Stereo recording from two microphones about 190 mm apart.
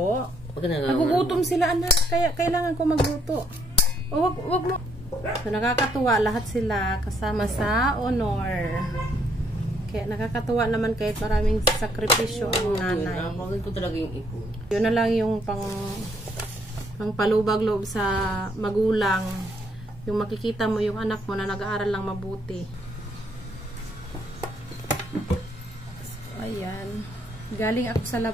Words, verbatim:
Oh, nagugutom sila anak, kaya kailangan ko magluto. O wag, wag mo. So, nakakatuwa lahat sila kasama sa honor. Kaya nakakatuwa naman kahit maraming sakripisyo ang nanay. Bakit ko talaga yung ipon? Yun na lang yung pang pang palubag loob sa magulang. Yung makikita mo yung anak mo na nag-aaral lang mabuti. So, ayan. Galing ako sa labas.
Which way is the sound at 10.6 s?
20° left (ahead or behind).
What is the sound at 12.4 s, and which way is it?
A woman's voice, 5° left (ahead or behind).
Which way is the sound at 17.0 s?
Centre (ahead or behind).